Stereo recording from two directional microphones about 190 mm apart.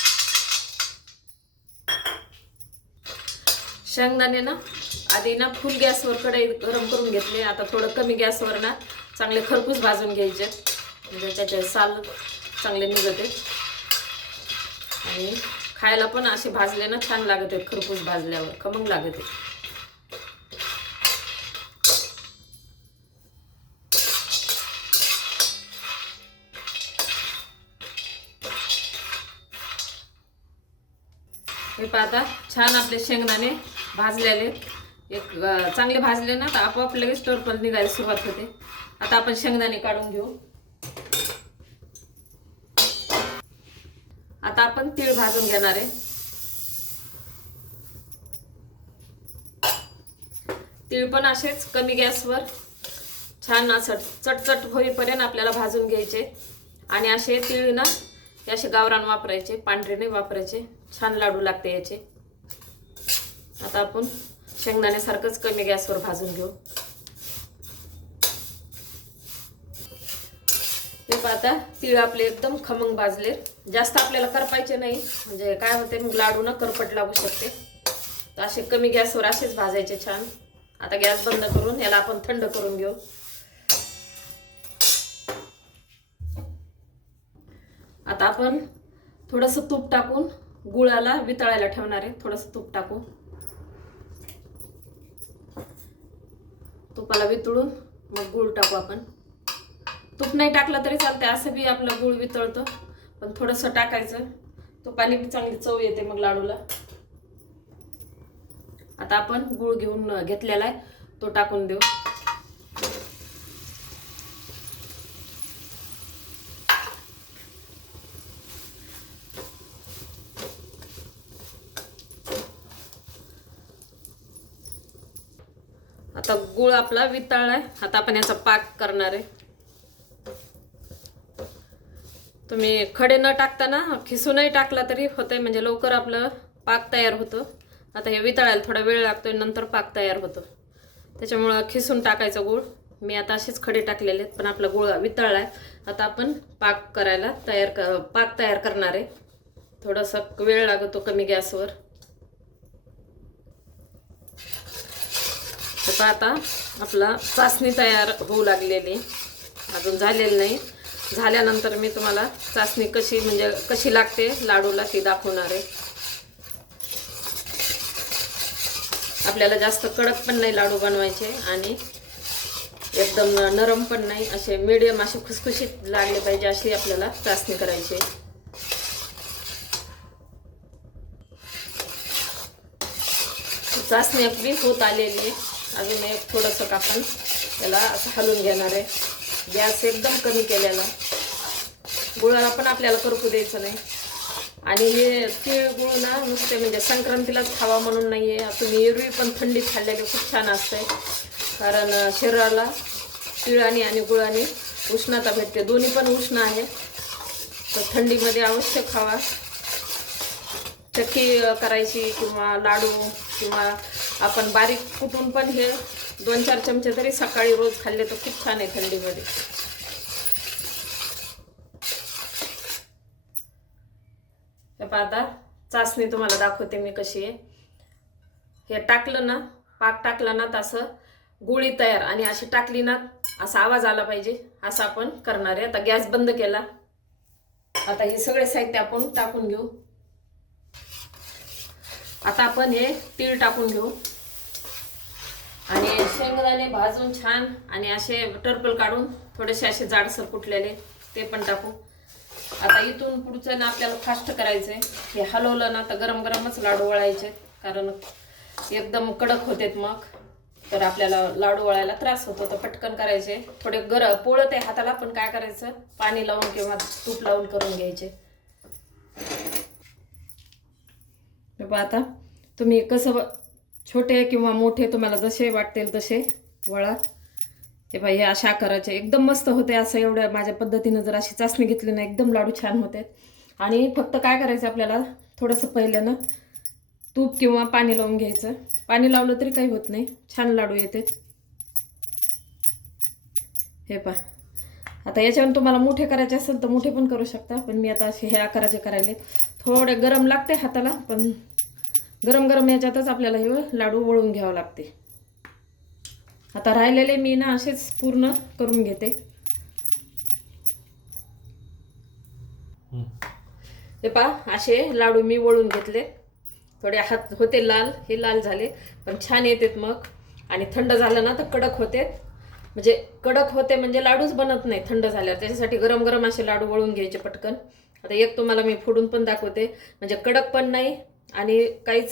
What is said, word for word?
शेंगदाणे ना आधी ना फुल गॅसवर कढई गरम करून घेतले. आता थोडं कमी गॅसवर ना चांगले खरपूस भाजून घ्यायचे, म्हणजे त्याचे साल चांगले निघते आणि खायला पण असे भाजले ना छान लागते. खरपूस भाजल्यावर खमंग लागते. हे पाहता छान आपले शेंगदाणे भाजलेले, एक चांगले भाजले ना तर आपोआप लगेच टरफल निघायला सुरुवात होते. आता आपण शेंगदाणे काढून घेऊ. आता आपण तीळ भाजून घेणार आहे. तीळ पण असेच कमी गॅसवर छान असं चटचट होईपर्यंत आपल्याला भाजून घ्यायचे. आणि असे तीळ ना हे असे गावरान वापरायचे, पांढरे नाही वापरायचे. छान लाडू लागते याचे. आता आपण शेंगदाण्यासारखंच कमी गॅसवर भाजून घेऊ. हे पाहता तीळ आपले एकदम खमंग भाजले. जास्त आपल्याला करपायचे नाही, म्हणजे काय होते मग लाडू ना करपट लागू शकते. तर असे कमी गॅसवर असेच भाजायचे छान. आता गॅस बंद करून याला आपण थंड करून घेऊ. आता आपण थोडंसं तूप टाकून गुळाला वितळायला ठेवणार आहे. थोडंसं तूप टाकू. तुपाला वितळून मग गुळ टाकू आपण. तूप नाही टाकलं तरी चालते, असं बी आपला गुळ वितळतो, पण थोडंसं टाकायचं. तुपाने बी चांगली चव येते मग लाडूला. आता आपण गुळ घेऊन घेतलेला आहे तो टाकून देऊ. आता गुळ आपला वितळलाय. आता आपण याचा पाक करणार आहे. तुम्ही खडे न टाकताना खिसूनही टाकला तरी होतंय, म्हणजे लवकर आपलं पाक तयार होतो. आता हे वितळायला थोडा वेळ लागतोय, नंतर पाक तयार होतो. त्याच्यामुळं खिसून टाकायचं गुळ. मी आता असेच खडे टाकलेले आहेत, पण आपला गुळ वितळलाय. आता आपण पाक करायला तयार पाक तयार करणार आहे. थोडासा वेळ लागतो कमी गॅसवर. तर आता आपला चासणी तयार होऊ लागलेली, अजून झालेली नाही. झाल्यानंतर मी तुम्हाला चासणी कशी म्हणजे कशी लागते लाडूला ती दाखवणार आहे. आपल्याला जास्त कडक पण नाही लाडू बनवायचे आणि एकदम नरम पण नाही, असे मीडियम असे खुसखुशीत लागले पाहिजे अशी आपल्याला चासणी करायची. चासणी आपली होत आलेली आहे. अजून एक थोडंसं आपण त्याला असं हलवून घेणार आहे. गॅस एकदम कमी केलेला. गुळाला पण आपल्याला करपू द्यायचं नाही. आणि हे तीळ गुळ ना नुसते म्हणजे संक्रांतीलाच खावा म्हणून नाही आहे. तुम्ही एरवी पण थंडीत खाल्लेले खूप छान असते. कारण शरीराला तिळाने आणि गुळाने उष्णता भेटते. दोन्ही पण उष्ण आहे, तर थंडीमध्ये अवश्य खावा. चक्की करायची किंवा लाडू किंवा आपण बारीक कुटून पण हे दोन चार चमचे तरी सकाळी रोज खाल्ले तर खूप छान आहे थंडीमध्ये. हे पहा आता चासणी तुम्हाला दाखवते मी कशी आहे. हे टाकलं ना, पाक टाकला ना तसं गोळी तयार आणि अशी टाकली ना असा आवाज आला पाहिजे, असं आपण करणार आहे. आता गॅस बंद केला. आता हे सगळे साहित्य आपण टाकून घेऊ. आता आपण हे तीळ टाकून घेऊ आणि शेंगदाणे भाजून छान आणि असे टर्पल काढून थोडेसे असे जाडसर कुटलेले ते पण टाकू. आता इथून पुढचं ना आपल्याला फास्ट करायचंय. हे हलवलं ना तर गरम गरमच लाडू वळायचे, कारण एकदम कडक होतेत मग, तर आपल्याला लाडू वळायला त्रास होतो. तर पटकन करायचे. थोडे गर पोळत आहे हाताला, पण काय करायचं पाणी लावून किंवा तूप लावून करून घ्यायचे. आता तुम्ही कसं छोटे किंवा मोठे तुम्हाला जसे वाटतील तसे वळा. हे बाई हे अशा आकाराचे एकदम मस्त होते. असं एवढं माझ्या पद्धतीनं जर अशी चासणी घेतली ना एकदम लाडू छान होते. आणि फक्त काय करायचं आपल्याला थोडंसं पहिल्यानं तूप किंवा पाणी लावून घ्यायचं. पाणी लावलं तरी काही होत नाही, छान लाडू येते. हे पहा आता याच्यावर तुम्हाला मोठे करायचे असेल तर मोठे पण करू शकता, पण मी आता असे हे आकाराचे करायले. थोडे गरम लागते हाताला, पण गरम गरम याच्यातच आपल्याला हे लाडू वळून घ्यावं लागते. आता राहिलेले मी ना असेच पूर्ण करून घेते. हे पहा असे लाडू मी वळून घेतले. थोडे हात होते लाल, हे लाल झाले पण छान येतात मग. आणि थंड झालं ना तर कडक होते, म्हणजे कडक होते म्हणजे लाडूच बनत नाही थंड झाल्यावर. त्याच्यासाठी गरम गरम असे लाडू वळून घ्यायचे पटकन. आता एक तुम्हाला मी फोडून पण दाखवते, म्हणजे कडक पण नाही आणि काहीच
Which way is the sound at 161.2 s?
70° left (ahead or behind).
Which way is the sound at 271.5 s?
45° left (ahead or behind).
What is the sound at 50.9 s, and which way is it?
A woman's voice, 60° left (ahead or behind).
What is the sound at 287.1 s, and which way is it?
A woman's voice, 45° left (ahead or behind).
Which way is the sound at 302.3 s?
45° left (ahead or behind).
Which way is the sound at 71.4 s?
55° left (ahead or behind).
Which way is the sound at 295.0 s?
45° left (ahead or behind).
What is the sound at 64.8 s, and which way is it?
A woman's voice, 60° left (ahead or behind).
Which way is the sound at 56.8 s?
65° left (ahead or behind).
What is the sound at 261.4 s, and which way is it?
A woman's voice, 50° left (ahead or behind).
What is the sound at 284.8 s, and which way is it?
A woman's voice, 40° left (ahead or behind).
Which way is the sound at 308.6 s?
50° left (ahead or behind).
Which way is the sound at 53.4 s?
60° left (ahead or behind).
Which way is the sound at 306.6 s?
45° left (ahead or behind).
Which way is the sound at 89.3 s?
55° left (ahead or behind).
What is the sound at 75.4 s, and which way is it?
A woman's voice, 55° left (ahead or behind).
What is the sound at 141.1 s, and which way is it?
A woman's voice, 65° left (ahead or behind).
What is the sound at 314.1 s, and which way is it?
Speech, 40° left (ahead or behind).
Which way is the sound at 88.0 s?
60° left (ahead or behind).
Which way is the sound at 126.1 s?
65° left (ahead or behind).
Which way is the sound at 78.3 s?
55° left (ahead or behind).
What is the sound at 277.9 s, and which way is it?
A woman's voice, 50° left (ahead or behind).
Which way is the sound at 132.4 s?
65° left (ahead or behind).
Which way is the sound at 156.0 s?
65° left (ahead or behind).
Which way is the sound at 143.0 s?
65° left (ahead or behind).